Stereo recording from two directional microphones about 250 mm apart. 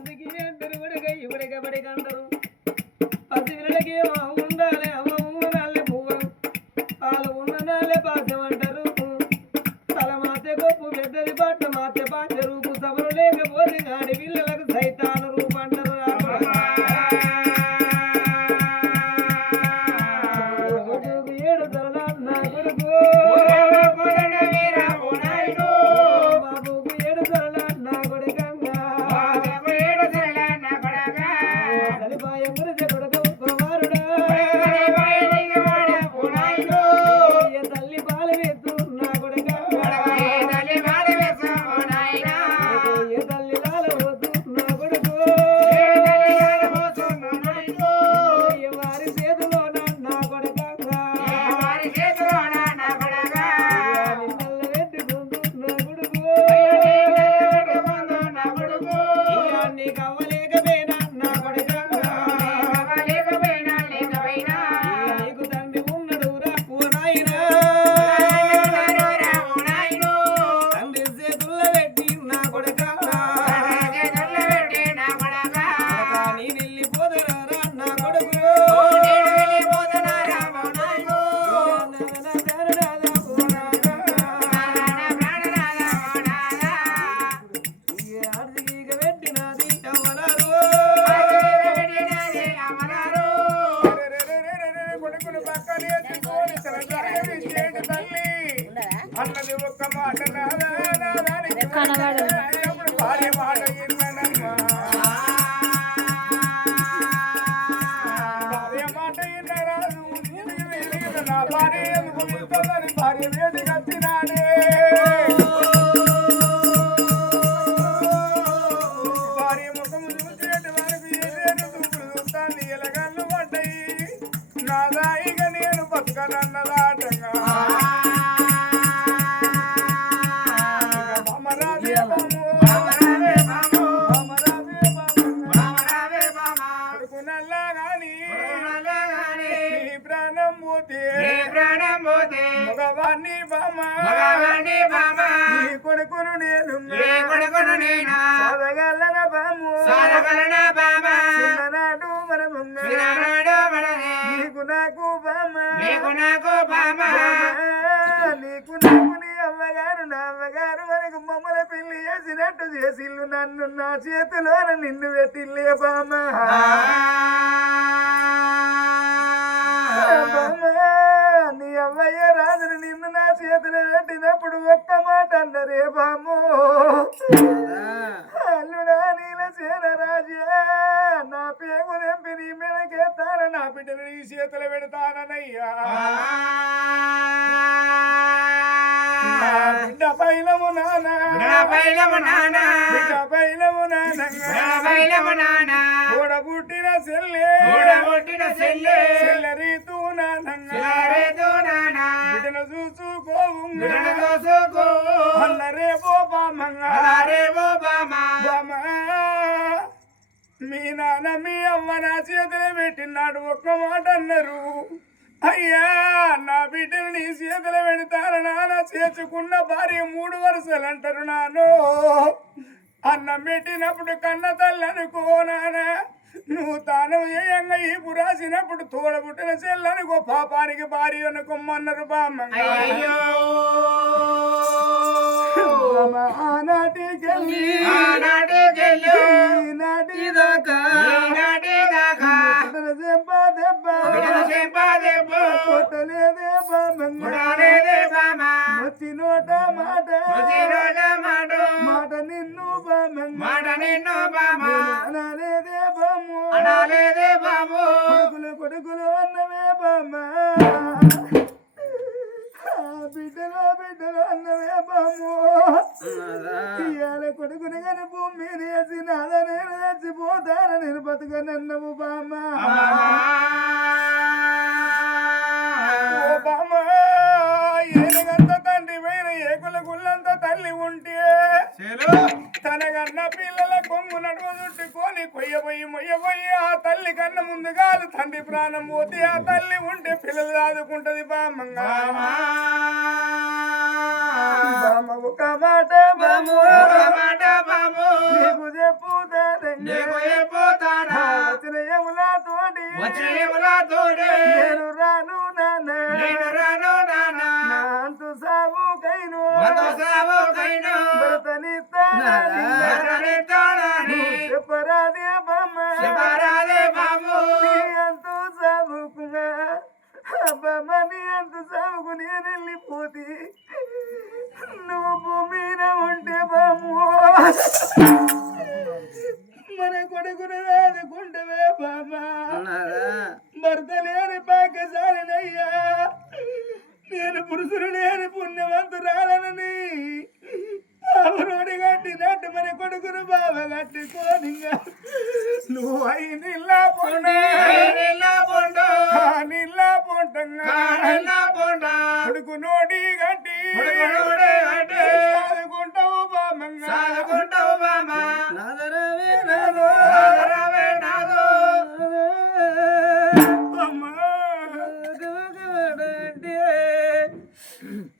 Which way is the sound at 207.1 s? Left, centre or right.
Centre.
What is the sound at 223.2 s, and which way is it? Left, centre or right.
Speech, centre.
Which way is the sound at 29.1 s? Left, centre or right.
Left.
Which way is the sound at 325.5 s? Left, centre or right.
Centre.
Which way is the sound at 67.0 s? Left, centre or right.
Centre.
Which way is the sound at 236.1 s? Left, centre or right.
Centre.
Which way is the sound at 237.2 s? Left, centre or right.
Centre.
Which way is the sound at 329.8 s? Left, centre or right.
Centre.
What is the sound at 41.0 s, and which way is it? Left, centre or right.
Music, centre.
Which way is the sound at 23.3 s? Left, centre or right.
Left.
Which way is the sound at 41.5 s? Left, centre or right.
Left.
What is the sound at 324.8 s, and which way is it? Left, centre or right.
Howl, centre.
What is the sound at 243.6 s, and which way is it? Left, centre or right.
Male singing, centre.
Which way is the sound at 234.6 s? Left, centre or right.
Centre.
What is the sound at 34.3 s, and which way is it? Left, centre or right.
Music, left.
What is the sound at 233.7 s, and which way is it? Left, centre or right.
Music, centre.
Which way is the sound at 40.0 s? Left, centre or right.
Left.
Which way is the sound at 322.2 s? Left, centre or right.
Centre.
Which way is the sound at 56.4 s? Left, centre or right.
Left.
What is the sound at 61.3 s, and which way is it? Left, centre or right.
Music, left.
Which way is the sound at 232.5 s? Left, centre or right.
Centre.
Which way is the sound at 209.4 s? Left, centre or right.
Centre.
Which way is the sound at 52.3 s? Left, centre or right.
Centre.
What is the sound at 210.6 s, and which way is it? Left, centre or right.
Speech, centre.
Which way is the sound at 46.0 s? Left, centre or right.
Left.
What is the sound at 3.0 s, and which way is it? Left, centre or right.
Music, left.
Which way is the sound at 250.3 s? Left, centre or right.
Centre.